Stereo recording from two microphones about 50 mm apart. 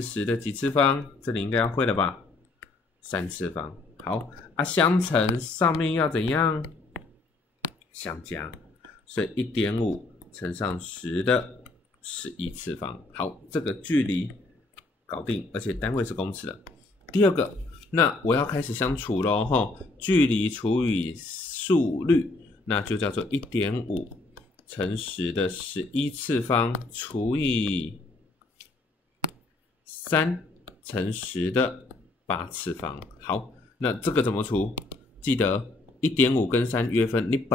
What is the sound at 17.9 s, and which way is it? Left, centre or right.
Speech, left.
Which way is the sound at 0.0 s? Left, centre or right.
Left.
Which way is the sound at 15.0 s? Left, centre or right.
Left.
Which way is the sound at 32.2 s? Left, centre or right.
Left.